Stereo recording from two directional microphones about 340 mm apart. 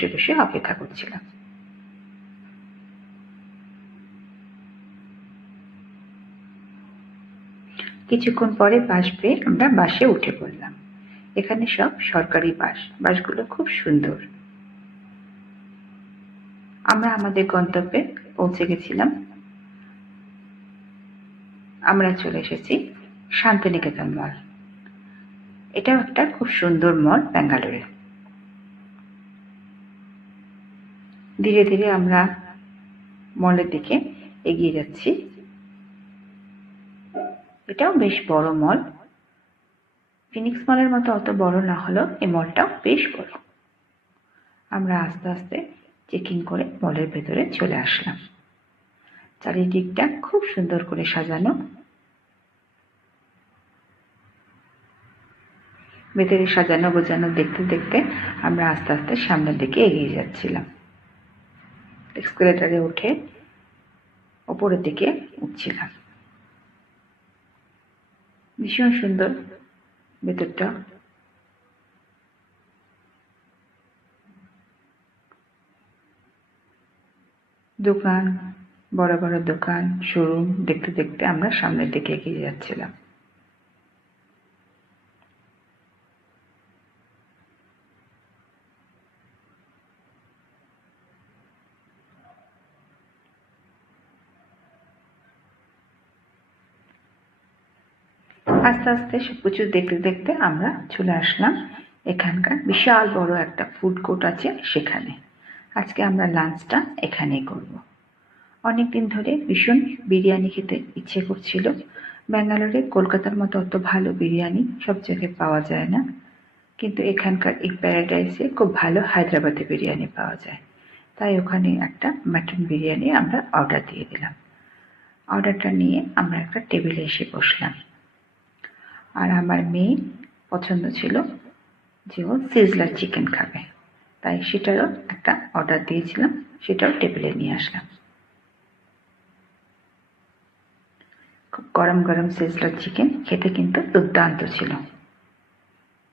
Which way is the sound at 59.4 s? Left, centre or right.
Centre.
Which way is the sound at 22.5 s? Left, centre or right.
Centre.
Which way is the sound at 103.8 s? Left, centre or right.
Centre.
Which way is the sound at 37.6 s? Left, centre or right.
Centre.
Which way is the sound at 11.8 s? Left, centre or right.
Centre.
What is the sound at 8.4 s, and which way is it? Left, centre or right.
Speech, centre.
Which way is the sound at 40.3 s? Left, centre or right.
Centre.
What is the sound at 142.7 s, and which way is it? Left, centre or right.
Speech, centre.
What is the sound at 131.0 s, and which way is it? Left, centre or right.
Speech, centre.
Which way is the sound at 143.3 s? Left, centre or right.
Centre.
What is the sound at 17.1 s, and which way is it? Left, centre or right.
Speech, centre.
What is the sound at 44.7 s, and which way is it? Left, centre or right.
A woman's voice, centre.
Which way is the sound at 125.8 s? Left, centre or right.
Centre.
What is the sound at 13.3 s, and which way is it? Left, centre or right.
Speech, centre.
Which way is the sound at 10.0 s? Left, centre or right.
Centre.